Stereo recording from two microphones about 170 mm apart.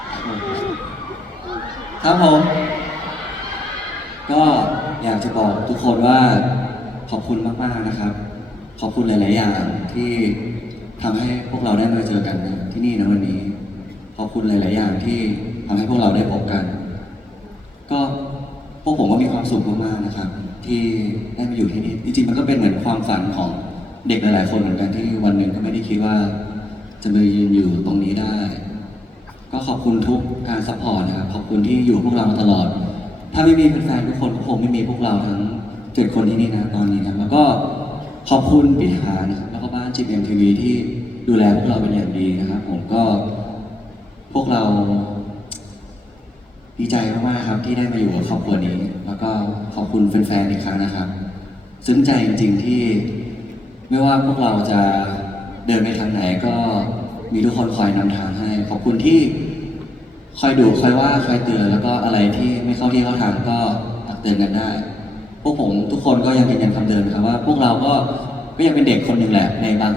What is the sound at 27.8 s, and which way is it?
A man's voice, 35° left (ahead or behind).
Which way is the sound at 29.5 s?
35° left (ahead or behind).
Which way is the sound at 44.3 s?
35° left (ahead or behind).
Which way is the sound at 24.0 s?
35° left (ahead or behind).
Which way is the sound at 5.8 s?
35° left (ahead or behind).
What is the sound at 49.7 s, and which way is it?
A man's voice, 35° left (ahead or behind).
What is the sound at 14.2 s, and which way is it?
A man's voice, 35° left (ahead or behind).